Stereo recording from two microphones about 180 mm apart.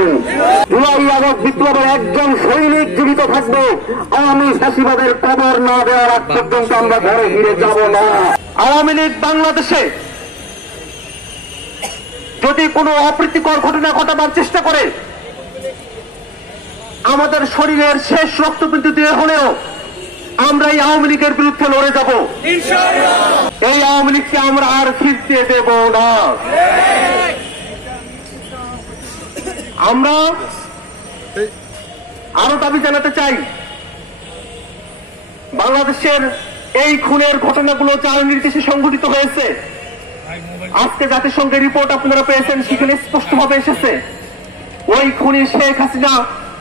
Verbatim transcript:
July August বিপ্লবের একজন সৈনিক জীবিত থাকবে। আওয়ামী ফ্যাসিবাদের কবর না দেওয়ার আগ পর্যন্ত আমরা ঘরে ফিরে যাব না। আওয়ামী লীগ বাংলাদেশে যদি কোনো অপ্রীতিকর ঘটনা ঘটাবার চেষ্টা করে, আমাদের শরীরের শেষ রক্তবিন্দু দিয়ে হলেও আমরা এই আওয়ামী লীগের বিরুদ্ধে লড়ে যাব। এই আওয়ামী লীগকে আমরা আর ফিরতে দেব না। আমরা আরো দাবি জানাতে চাই, বাংলাদেশের এই খুনের ঘটনাগুলো যার নির্দেশে সংঘটিত হয়েছে, আজকে জাতিসংঘের রিপোর্ট আপনারা পেয়েছেন, সেখানে স্পষ্টভাবে এসেছে ওই খুনি শেখ হাসিনা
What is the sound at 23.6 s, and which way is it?
A man's voice, 30° right (ahead or behind).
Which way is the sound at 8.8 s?
35° right (ahead or behind).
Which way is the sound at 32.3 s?
35° right (ahead or behind).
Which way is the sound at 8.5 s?
25° right (ahead or behind).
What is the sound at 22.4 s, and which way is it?
Speech, 60° right (ahead or behind).